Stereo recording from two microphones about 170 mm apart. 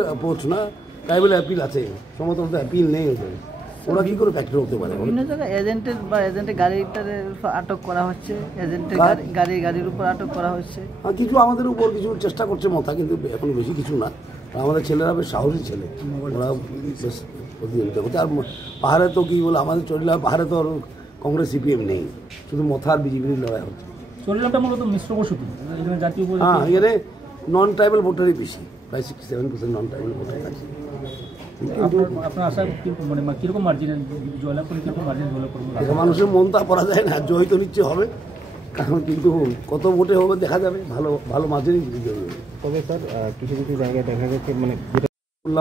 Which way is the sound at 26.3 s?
20° left (ahead or behind).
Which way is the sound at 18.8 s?
25° left (ahead or behind).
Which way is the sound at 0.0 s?
25° left (ahead or behind).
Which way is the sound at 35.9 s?
25° left (ahead or behind).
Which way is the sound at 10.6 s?
25° left (ahead or behind).